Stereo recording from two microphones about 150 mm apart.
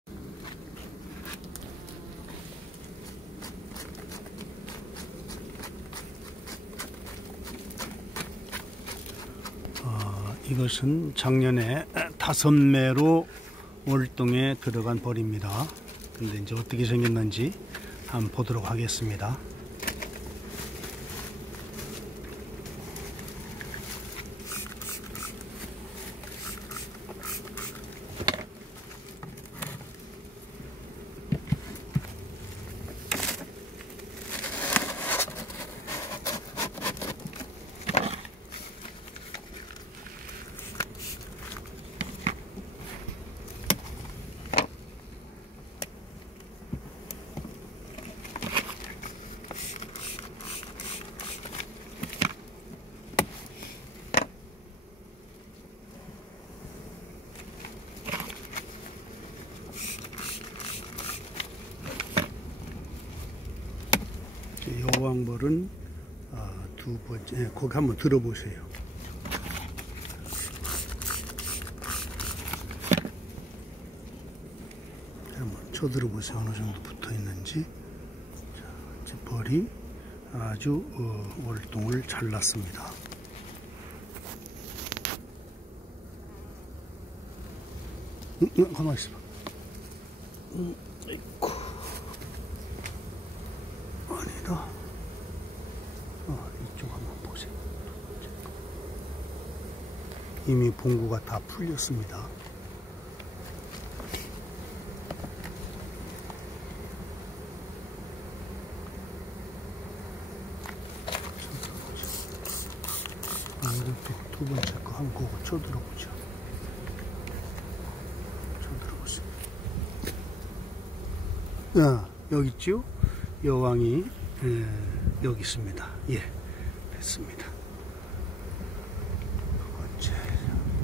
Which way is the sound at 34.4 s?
10° left (ahead or behind).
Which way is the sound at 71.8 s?
5° left (ahead or behind).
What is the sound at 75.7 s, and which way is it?
Speech, 20° left (ahead or behind).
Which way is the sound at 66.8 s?
20° left (ahead or behind).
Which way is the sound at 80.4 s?
15° left (ahead or behind).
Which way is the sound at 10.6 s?
5° left (ahead or behind).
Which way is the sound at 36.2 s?
20° left (ahead or behind).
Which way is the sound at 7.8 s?
15° left (ahead or behind).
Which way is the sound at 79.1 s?
15° left (ahead or behind).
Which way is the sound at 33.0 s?
5° left (ahead or behind).